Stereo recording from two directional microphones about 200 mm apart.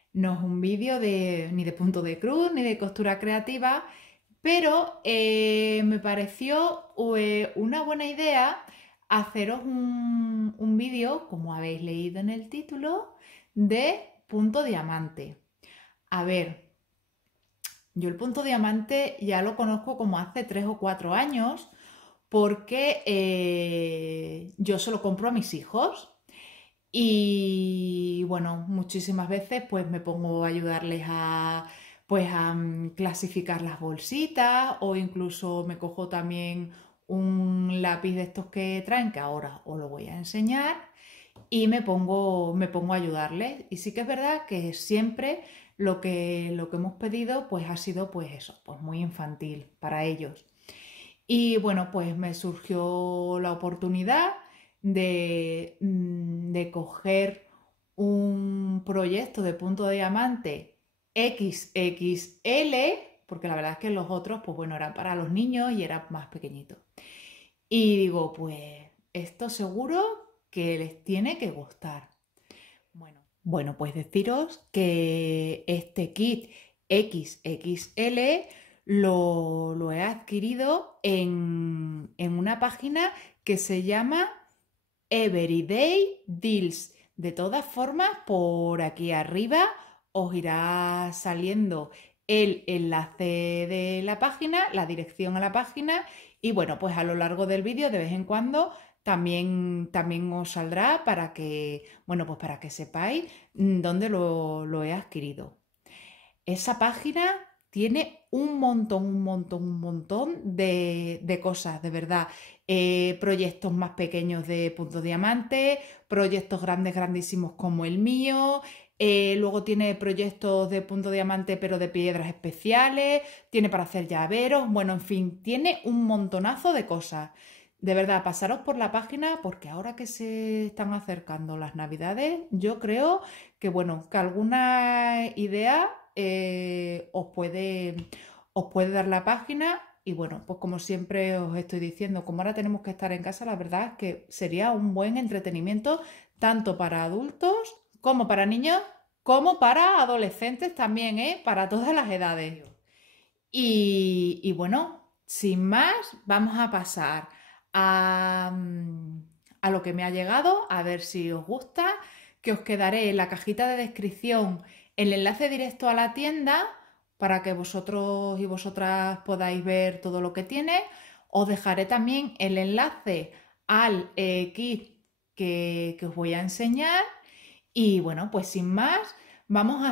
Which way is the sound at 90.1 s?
35° left (ahead or behind).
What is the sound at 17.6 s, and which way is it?
Speech, 35° left (ahead or behind).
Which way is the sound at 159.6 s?
45° left (ahead or behind).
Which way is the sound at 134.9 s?
35° left (ahead or behind).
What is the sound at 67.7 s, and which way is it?
Speech, 40° left (ahead or behind).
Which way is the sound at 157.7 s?
40° left (ahead or behind).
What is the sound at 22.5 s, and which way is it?
Mantra, 40° left (ahead or behind).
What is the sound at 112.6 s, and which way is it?
Speech, 35° left (ahead or behind).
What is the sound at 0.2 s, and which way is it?
Speech, 35° left (ahead or behind).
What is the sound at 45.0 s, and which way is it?
Speech, 40° left (ahead or behind).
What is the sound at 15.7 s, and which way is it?
Whispering, 40° left (ahead or behind).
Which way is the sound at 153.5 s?
40° left (ahead or behind).